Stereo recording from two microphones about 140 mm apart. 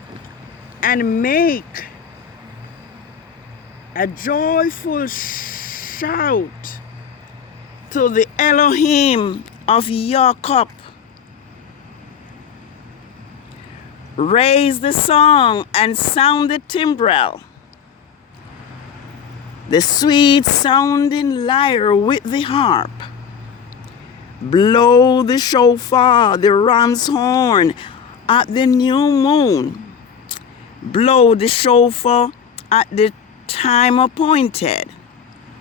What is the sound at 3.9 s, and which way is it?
Speech, 85° left.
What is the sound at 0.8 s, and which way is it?
Speech, 85° left.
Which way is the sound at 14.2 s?
45° left (ahead or behind).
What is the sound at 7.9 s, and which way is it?
Speech, 65° left (ahead or behind).